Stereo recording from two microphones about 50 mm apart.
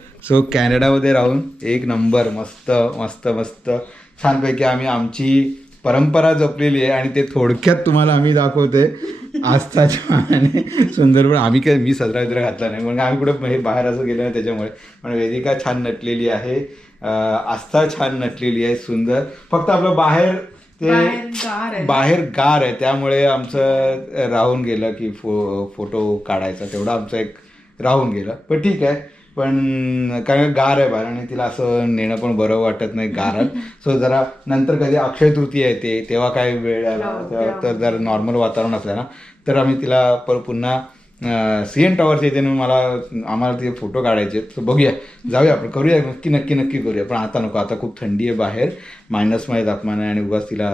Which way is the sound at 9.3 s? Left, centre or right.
Centre.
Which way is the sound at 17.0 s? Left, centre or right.
Centre.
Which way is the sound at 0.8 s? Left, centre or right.
Centre.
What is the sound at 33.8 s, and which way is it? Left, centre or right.
Speech, centre.